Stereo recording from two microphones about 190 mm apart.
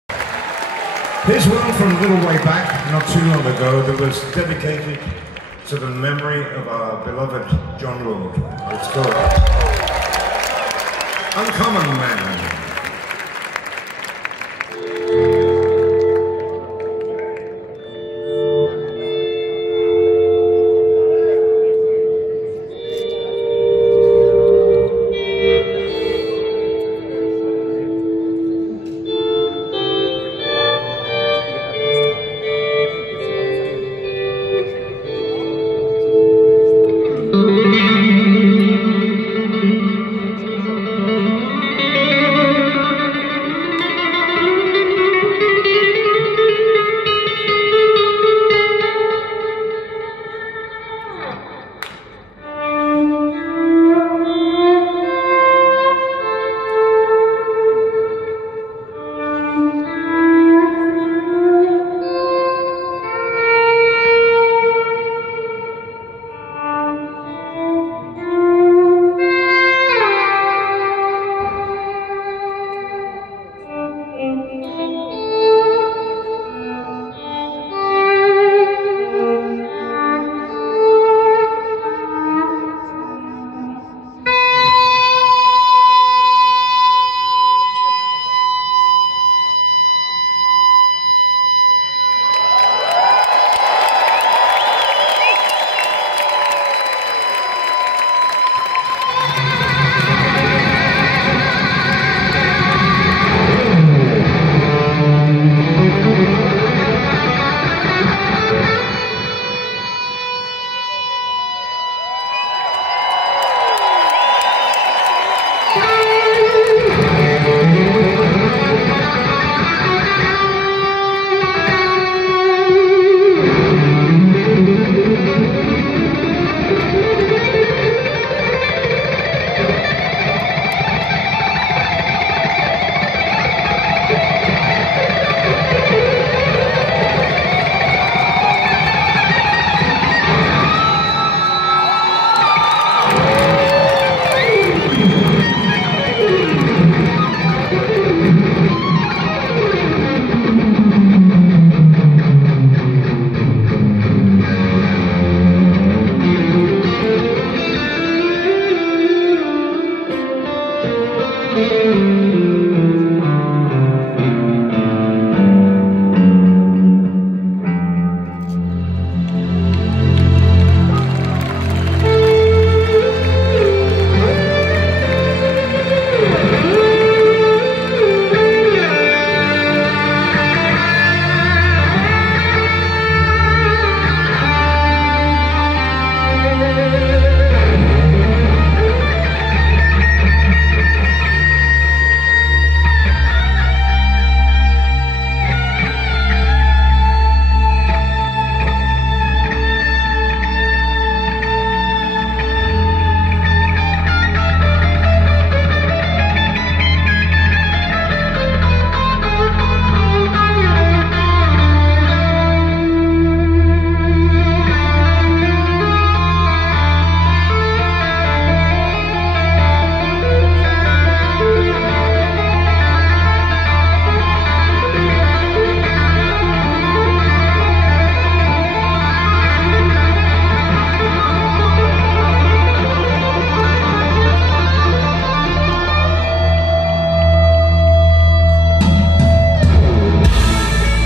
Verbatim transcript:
Here's one from a little way back, not too long ago, that was dedicated to the memory of our beloved John Lord. It's called Uncommon Man.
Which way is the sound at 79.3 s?
Centre (ahead or behind).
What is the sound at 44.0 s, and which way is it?
Music, centre (ahead or behind).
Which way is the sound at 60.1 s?
Centre (ahead or behind).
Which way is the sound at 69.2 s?
Centre (ahead or behind).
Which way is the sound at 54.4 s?
Centre (ahead or behind).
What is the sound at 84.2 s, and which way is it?
Music, 5° left (ahead or behind).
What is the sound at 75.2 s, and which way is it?
Music, 5° left (ahead or behind).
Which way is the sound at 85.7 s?
5° left (ahead or behind).